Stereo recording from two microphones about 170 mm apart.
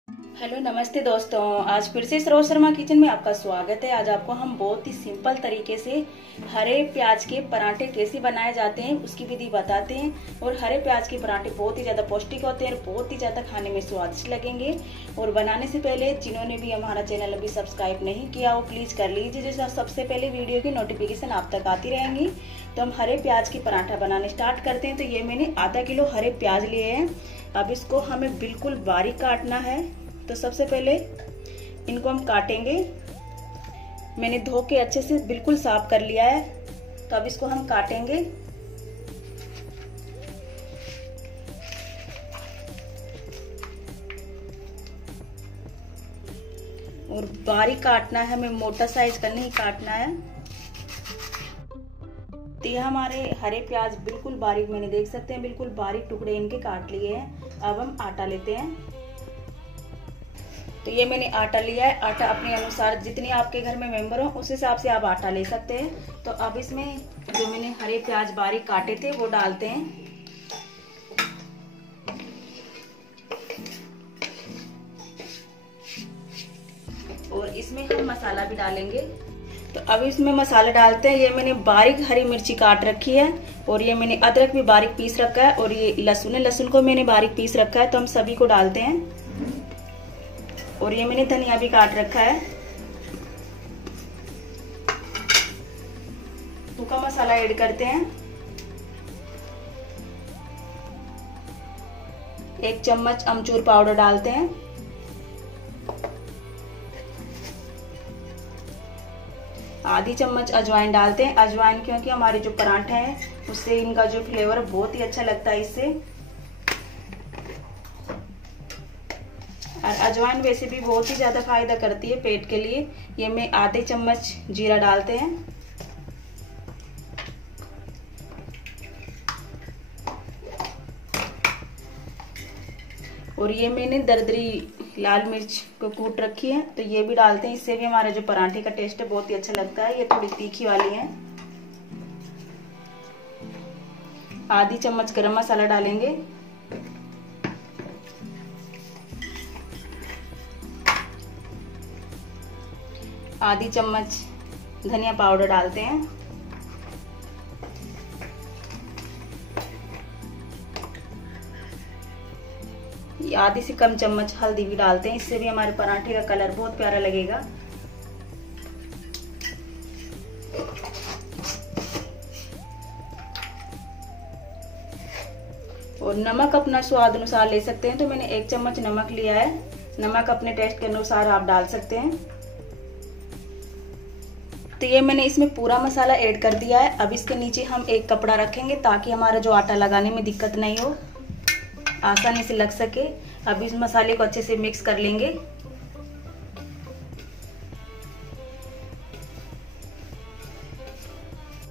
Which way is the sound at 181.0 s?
45° left (ahead or behind).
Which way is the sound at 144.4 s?
45° left (ahead or behind).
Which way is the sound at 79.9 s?
45° left (ahead or behind).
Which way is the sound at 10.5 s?
35° left (ahead or behind).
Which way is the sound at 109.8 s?
45° left (ahead or behind).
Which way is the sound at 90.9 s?
45° left (ahead or behind).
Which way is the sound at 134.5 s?
50° left (ahead or behind).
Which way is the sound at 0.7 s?
35° left (ahead or behind).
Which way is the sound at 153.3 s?
40° left (ahead or behind).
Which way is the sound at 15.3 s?
35° left (ahead or behind).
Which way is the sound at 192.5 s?
35° left (ahead or behind).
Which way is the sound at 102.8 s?
45° left (ahead or behind).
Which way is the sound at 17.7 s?
35° left (ahead or behind).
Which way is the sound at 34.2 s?
35° left (ahead or behind).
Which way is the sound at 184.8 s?
25° left (ahead or behind).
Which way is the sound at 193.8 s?
40° left (ahead or behind).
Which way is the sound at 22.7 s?
40° left (ahead or behind).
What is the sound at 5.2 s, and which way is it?
A woman's voice, 40° left (ahead or behind).